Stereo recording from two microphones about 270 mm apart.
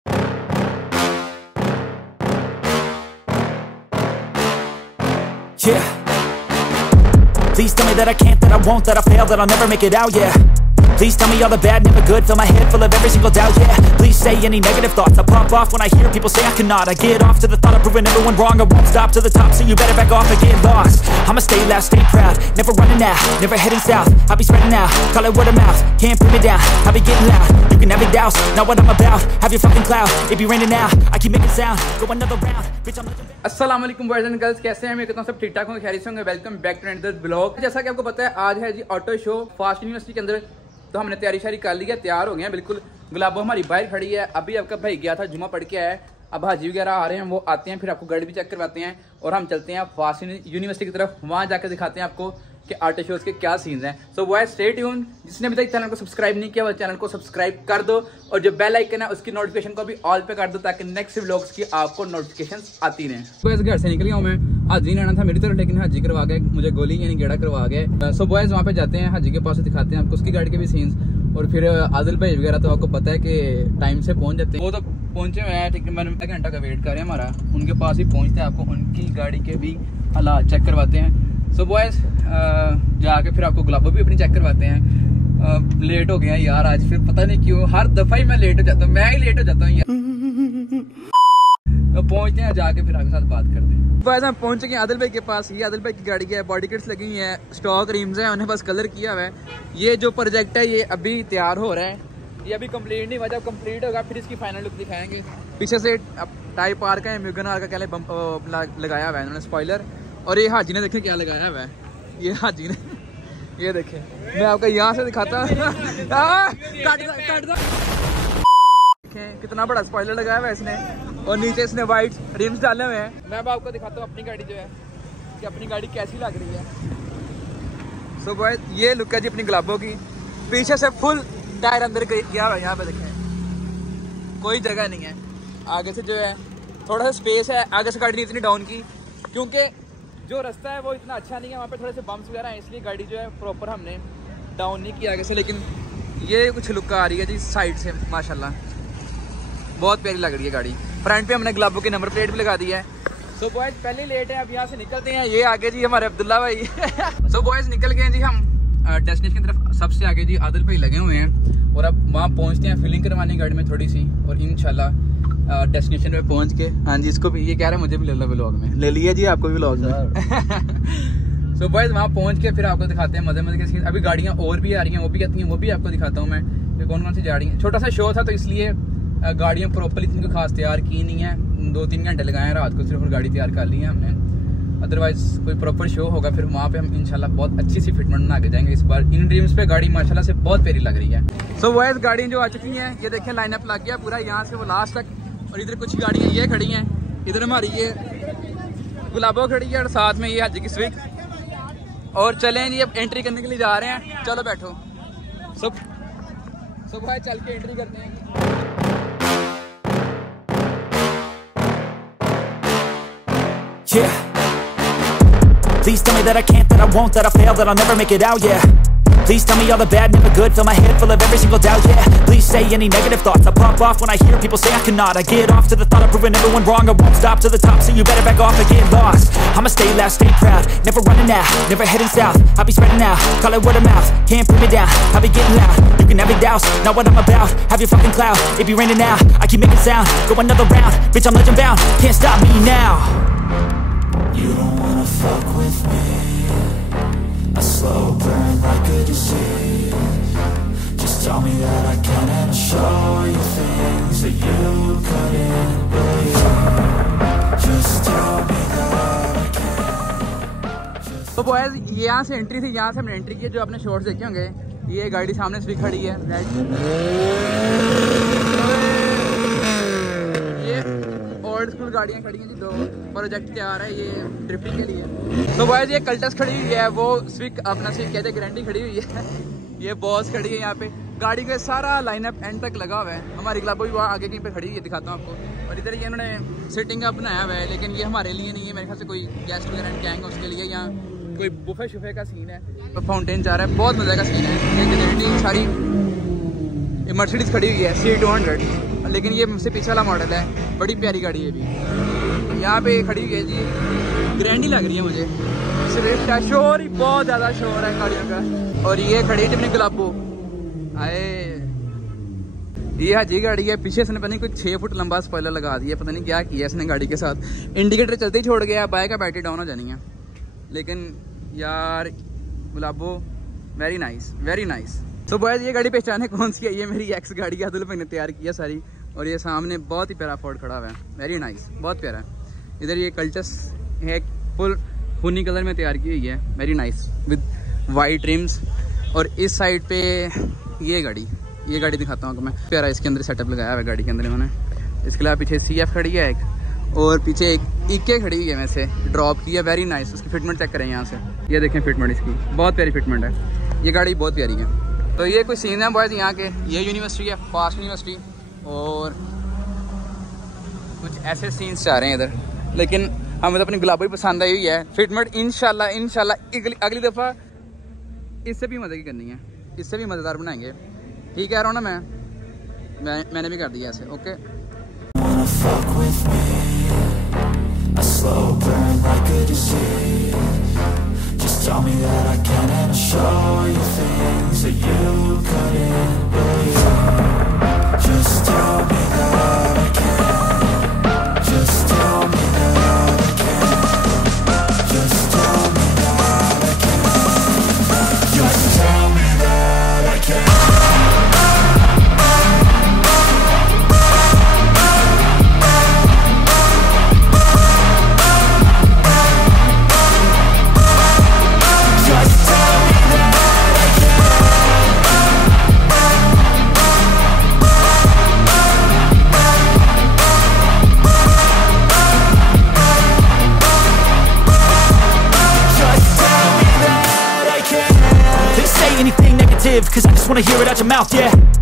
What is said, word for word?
Yeah. Please tell me that I can't, that I won't, that I fail, that I'll never make it out, yeah. Please tell me all the bad, never good, fill my head full of every single doubt, yeah. Please say any negative thoughts, I pop off when I hear people say I cannot. I get off to the thought of proving everyone wrong, I won't stop to the top, so you better back off and get lost. I'ma stay loud, stay proud, never running out, never heading south. I'll be spreading out, call it word of mouth, can't put me down, I'll be getting loud. You can have it douse, not what I'm about, have your fucking cloud, it be raining now, I keep making sound, go another round, bitch I'm looking back. अस्सलाम वालेकुम boys and girls, कैसे हैं? मैं कहता हूं सब ठीक ठाक होंगे, खैरियत से होंगे। Welcome back to another blog. जैसा कि आपको पता है आज है जी ऑटो शो फास्ट यूनिवर्सिटी के अंदर, तो हमने तैयारी शारी कर ली है, तैयार हो गए हैं बिल्कुल। गुलाबो हमारी बाहर खड़ी है, अभी आपका भाई गया था जुमा पढ़ के आया है, अब हाजी वगैरह आ रहे हैं, वो आते हैं फिर आपको गाड़ी भी चेक करवाते हैं और हम चलते हैं फास्ट यूनिवर्सिटी की तरफ। वहाँ जाकर दिखाते हैं आपको कि ऑटो शोज के क्या सीन्स हैं। सो वो है स्टे ट्यून। जिसने अभी तक चैनल को सब्सक्राइब नहीं किया वो चैनल को सब्सक्राइब कर दो और जो बेल आइकन है उसकी नोटिफिकेशन को भी ऑल पे कर दो ताकि नेक्स्ट व्लॉग्स की आपको नोटिफिकेशंस आती रहें। तो घर से निकल गया हूँ मैं, हाजी लेना था मेरी तरफ, लेकिन हाजी करवा गए मुझे गोली यानी गेड़ा करवा गए। सो बॉयज वहाँ पे जाते हैं, हाजी के पास दिखाते हैं आपको उसकी गाड़ी के भी सीन्स और फिर आदिल भाई वगैरह तो आपको पता है कि टाइम से पहुँच जाते हैं, वो तो पहुँचे हुए हैं, ठीक है। मैंने एक घंटा का वेट कर रहे हैं हमारा, उनके पास ही पहुँचते हैं, आपको उनकी गाड़ी के भी हालात चेक करवाते हैं। सो बॉयज जाके फिर आपको गुलाबो भी अपनी चेक करवाते हैं। आ, लेट हो गया यार आज, फिर पता नहीं क्यों हर दफा ही मैं लेट हो जाता हूँ, मैं ही लेट हो जाता हूँ यार। तो पहुँचते हैं, जाके फिर आपके साथ बात करते हैं। बॉयज हम पहुँच गए आदिल भाई के पास। ये आदिल भाई की गाड़ी है, बॉडी किट्स लगी हुई है, स्टॉक रिम्स है, उन्हें बस कलर किया हुआ है। ये जो प्रोजेक्ट है ये अभी तैयार हो रहा है, ये अभी कंप्लीट नहीं हुआ, जब कंप्लीट होगा फिर इसकी फाइनल लुक दिखाएंगे। पीछे से टाइप आर का म्यूगन आर का क्या लगाया हुआ है इन्होंने स्पॉइलर, और ये हाजी ने देखे क्या लगाया हुआ है, ये हाजी ने ये देखे, मैं आपको यहाँ से दिखाता कितना बड़ा स्पॉइलर लगाया हुआ है इसने, और नीचे इसने वाइट रिम्स डाले हुए हैं। मैं अब आपको दिखाता हूँ अपनी गाड़ी जो है कि अपनी गाड़ी कैसी लग रही है। सो बॉय ये लुक है जी अपनी गुलाबो की, पीछे से फुल टायर अंदर किया हुआ है, यहाँ पे देखें कोई जगह नहीं है। आगे से जो है थोड़ा सा स्पेस है, आगे से गाड़ी नहीं इतनी डाउन की क्योंकि जो रास्ता है वो इतना अच्छा नहीं है, वहाँ पे थोड़े से बम्प्स वगैरह हैं, इसलिए गाड़ी जो है प्रॉपर हमने डाउन नहीं किया आगे से। लेकिन ये कुछ लुक आ रही है जी साइड से, माशाल्लाह बहुत प्यारी लग रही है गाड़ी। फ्रंट पे हमने गुलाबो की नंबर प्लेट भी लगा दी है। सो बॉयज पहले लेट है, अब यहाँ से निकलते हैं। ये आगे जी हमारे अब्दुल्ला भाई। सो बॉयज निकल गए जी हम डेस्टिनेशन की तरफ। सबसे आगे जी आदिल भाई लगे हुए हैं और अब वहाँ पहुँचते हैं, फिलिंग करवानी गाड़ी में थोड़ी सी, और इंशाल्लाह डेस्टिनेशन पे पहुंच के। हाँ जी, इसको भी ये कह रहे हैं मुझे भी ले लो व्लॉग में, ले लिया जी आपको भी व्लॉग में। सो बॉयज वहाँ पहुंच के फिर आपको दिखाते हैं मजे मजे के सीन। अभी गाड़ियाँ और भी आ रही हैं, वो भी कहती हैं, वो भी आपको दिखाता हूँ मैं कि कौन कौन सी जा रही हैं। छोटा सा शो था तो इसलिए गाड़ियाँ प्रॉपर इतनी कोई खास तैयार की नहीं है, दो तीन घंटे लगाए हैं रात को सिर्फ और गाड़ी तैयार कर ली है हमने। अदरवाइज कोई प्रॉपर शो होगा फिर वहाँ पे हम इंशाल्लाह बहुत अच्छी सी फिटमेंट बना के जाएंगे। इस बार इन ड्रीम्स पे गाड़ी माशाल्लाह से बहुत प्यारी लग रही है। सो बॉयज गाड़ियाँ जो आ चुकी हैं, ये देखें लाइनअप लग गया पूरा यहाँ से वो लास्ट तक, और इधर कुछ गाड़ियाँ ये खड़ी हैं, इधर हमारी ये गुलाबो खड़ी है और साथ में ये हाजी की स्विफ्ट। और चलें जी अब एंट्री करने के लिए जा रहे हैं, चलो बैठो सब सब भाई चल के एंट्री करते हैं। Yeah. Please tell me that I can't, that I won't, that I fail, that I'll never make it out, yeah. Please tell me all the bad, never good, fill my head full of every single doubt, yeah. Please say any negative thoughts, I pop off when I hear people say I cannot. I get off to the thought of proving everyone wrong. I won't stop to the top, so you better back off and get lost. I'ma stay loud, stay proud, never running out, never heading south. I'll be spreading out, call it word of mouth. Can't put me down, I'll be getting loud. You can have it douse, not what I'm about. Have your fucking cloud, it be raining now. I keep making sound, go another round. Bitch, I'm legend bound, can't stop me now. You don't wanna fuck with me. A slow burn like a disease. Just tell me that I can and I'll show you things that you couldn't believe. Just tell me that I can. तो boys ये यहाँ से entry थी, यहाँ से हमने entry की। जो आपने शॉर्ट्स देखे होंगे, ये गाड़ी सामने से भी खड़ी है ये ओल्ड स्कूल गाड़ियाँ खड़ी हैं जी। दो प्रोजेक्ट तैयार है ये ड्रिफ्टिंग के लिए। तो बॉयज ये कल्टस खड़ी हुई है, वो स्विक अपना स्विक कहते हैं, ग्रैंडी खड़ी हुई है, ये बॉस खड़ी है यहाँ पे। गाड़ी का सारा लाइनअप एंड तक लगा हुआ है। हमारी क्लब भी वहाँ आगे कहीं पे खड़ी है, दिखाता हूँ आपको। और इधर ये इन्होंने सिटिंग का बनाया हुआ है, लेकिन ये हमारे लिए नहीं है, मेरे ख्याल से कोई गेस्ट वगैरह क्या आएंगे उसके लिए। यहाँ कोई बुफे शुफे का सीन है, तो फाउंटेन जा रहा है, बहुत मज़े का सीन है। ये जनरेटिंग सारी मर्सिडीज खड़ी हुई है सी टू हंड्रेड, लेकिन ये मुझसे पीछे वाला मॉडल है, बड़ी प्यारी गाड़ी है भी। यहाँ पे खड़ी हुई है जी, ग्रैंडी लग रही है मुझे। स्विफ्ट है, शोर ही बहुत ज़्यादा शोर है गाड़ियों का। और ये खड़ी है अपने गुलाबो आए, ये हाजी गाड़ी है। पीछे इसने पता नहीं कुछ छः फुट लंबा स्पॉइलर लगा दिया, पता नहीं क्या किया इसने गाड़ी के साथ। इंडिकेटर चलते ही छोड़ गया, बाइक का बैटरी डाउन हो जानी है। लेकिन यार गुलाबो वेरी नाइस, वेरी नाइस। तो बॉयज ये गाड़ी पहचाने कौन सी है, ये मेरी एक्स गाड़ी है, अब्दुल भाई ने तैयार किया सारी। और ये सामने बहुत ही प्यारा फोर्ड खड़ा हुआ है, वेरी नाइस, बहुत प्यारा। इधर ये कल्टस है, फुल खूनी कलर में तैयार की हुई है, very nice with white RIMS. और इस साइड पे ये गाड़ी, ये गाड़ी दिखाता हूँ मैं, प्यारा इसके अंदर सेटअप लगाया हुआ है गाड़ी के अंदर इन्होंने। इसके अलावा पीछे सी एफ खड़ी है एक, और पीछे एक इक्के खड़ी है, वैसे ड्रॉप की है, वेरी नाइस। उसकी फिटमेंट चेक करें यहाँ से, ये देखें फिटमेंट इसकी, बहुत प्यारी फिटमेंट है, ये गाड़ी बहुत प्यारी है। तो ये कोई सीन है बॉयज यहाँ के। ये यूनिवर्सिटी है, फास्ट यूनिवर्सिटी, और कुछ ऐसे सीन्स चाह रहे हैं इधर। लेकिन हमें तो अपनी गुलाबी पसंद आई हुई है। फिटमेंट इंशाल्लाह इंशाल्लाह अगली अगली दफ़ा इससे भी मज़े की करनी है, इससे भी मज़ेदार बनाएंगे। ठीक कह रहा हूँ ना मैं, मैं मैंने भी कर दिया ऐसे। Okay cause I just wanna hear it out your mouth, yeah.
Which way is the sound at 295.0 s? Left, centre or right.
Centre.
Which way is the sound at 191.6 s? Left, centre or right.
Centre.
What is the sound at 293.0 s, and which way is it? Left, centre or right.
Speech, centre.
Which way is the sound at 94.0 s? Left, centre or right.
Centre.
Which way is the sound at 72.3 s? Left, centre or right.
Centre.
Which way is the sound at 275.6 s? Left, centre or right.
Centre.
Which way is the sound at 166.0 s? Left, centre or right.
Left.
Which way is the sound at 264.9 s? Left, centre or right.
Centre.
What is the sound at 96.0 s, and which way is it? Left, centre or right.
Speech, centre.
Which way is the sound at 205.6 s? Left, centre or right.
Left.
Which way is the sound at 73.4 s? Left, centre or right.
Centre.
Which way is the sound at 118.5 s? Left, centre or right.
Centre.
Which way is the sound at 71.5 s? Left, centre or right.
Centre.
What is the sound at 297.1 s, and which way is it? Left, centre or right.
Speech, centre.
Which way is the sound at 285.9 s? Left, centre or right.
Centre.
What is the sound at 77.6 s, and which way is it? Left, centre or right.
Speech, centre.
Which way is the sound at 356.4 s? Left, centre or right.
Centre.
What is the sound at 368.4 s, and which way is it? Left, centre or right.
Speech, centre.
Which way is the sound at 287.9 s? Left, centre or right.
Centre.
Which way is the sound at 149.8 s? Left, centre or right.
Centre.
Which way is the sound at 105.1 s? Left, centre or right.
Centre.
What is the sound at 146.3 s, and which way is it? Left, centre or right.
A man's voice, centre.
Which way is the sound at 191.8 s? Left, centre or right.
Centre.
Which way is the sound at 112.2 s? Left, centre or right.
Centre.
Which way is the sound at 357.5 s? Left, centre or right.
Centre.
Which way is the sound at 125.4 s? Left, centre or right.
Centre.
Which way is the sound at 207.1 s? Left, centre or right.
Centre.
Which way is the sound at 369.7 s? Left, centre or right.
Centre.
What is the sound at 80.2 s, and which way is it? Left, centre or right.
Speech, centre.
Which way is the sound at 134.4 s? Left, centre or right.
Centre.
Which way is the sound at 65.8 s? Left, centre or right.
Centre.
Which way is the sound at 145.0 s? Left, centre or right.
Left.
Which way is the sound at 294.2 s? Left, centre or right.
Left.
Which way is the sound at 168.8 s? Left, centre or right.
Centre.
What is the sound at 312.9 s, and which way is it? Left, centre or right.
A man's voice, centre.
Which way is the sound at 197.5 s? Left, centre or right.
Centre.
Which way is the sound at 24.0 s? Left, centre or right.
Centre.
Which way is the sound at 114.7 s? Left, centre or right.
Centre.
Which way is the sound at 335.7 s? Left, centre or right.
Centre.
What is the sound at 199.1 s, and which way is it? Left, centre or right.
A man's voice, centre.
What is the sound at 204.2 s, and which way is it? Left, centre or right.
Speech, centre.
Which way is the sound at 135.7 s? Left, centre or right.
Centre.